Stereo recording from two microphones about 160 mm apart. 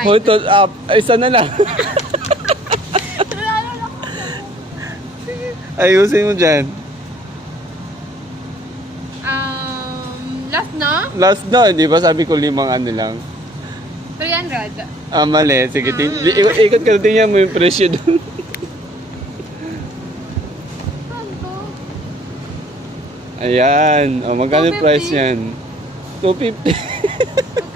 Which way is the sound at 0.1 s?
35° right (ahead or behind).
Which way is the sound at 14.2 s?
10° right (ahead or behind).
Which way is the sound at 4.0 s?
25° right (ahead or behind).